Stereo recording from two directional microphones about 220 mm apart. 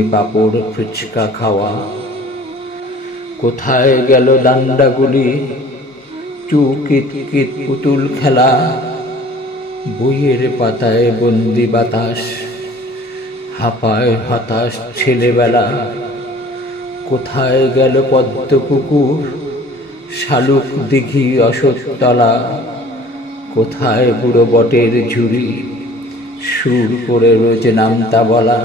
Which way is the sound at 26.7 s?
45° left (ahead or behind).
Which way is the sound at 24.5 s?
45° left (ahead or behind).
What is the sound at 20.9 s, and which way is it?
A man's voice, 50° left (ahead or behind).